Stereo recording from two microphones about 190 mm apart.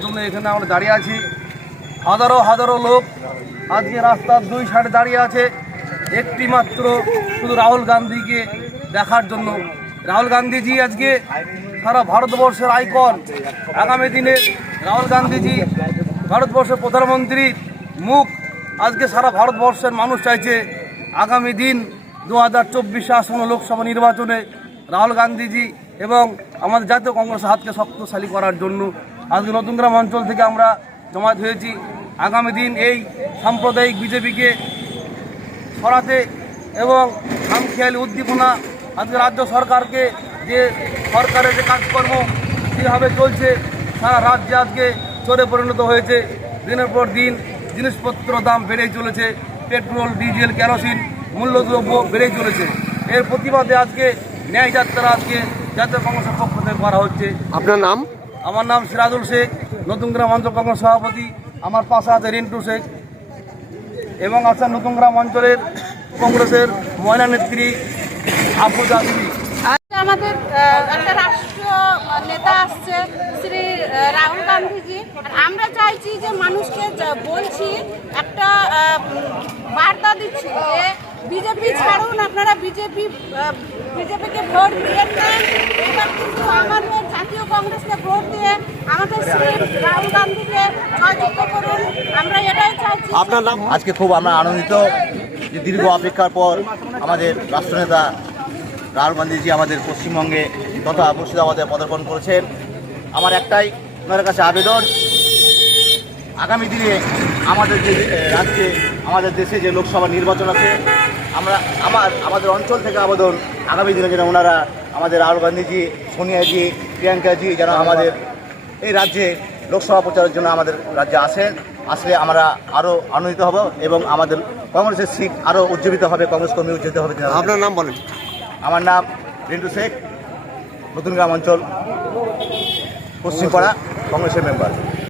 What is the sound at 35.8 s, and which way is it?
A man's voice, 5° right (ahead or behind).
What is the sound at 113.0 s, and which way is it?
A man's voice, 15° left (ahead or behind).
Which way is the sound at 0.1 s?
Centre (ahead or behind).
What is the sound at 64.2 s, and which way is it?
A man's voice, 5° right (ahead or behind).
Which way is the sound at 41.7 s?
5° right (ahead or behind).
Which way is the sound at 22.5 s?
10° right (ahead or behind).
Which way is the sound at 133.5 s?
20° left (ahead or behind).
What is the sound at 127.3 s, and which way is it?
A man's voice, 5° right (ahead or behind).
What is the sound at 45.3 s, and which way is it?
Speech, 5° right (ahead or behind).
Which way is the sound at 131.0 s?
10° left (ahead or behind).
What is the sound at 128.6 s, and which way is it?
A man's voice, 15° left (ahead or behind).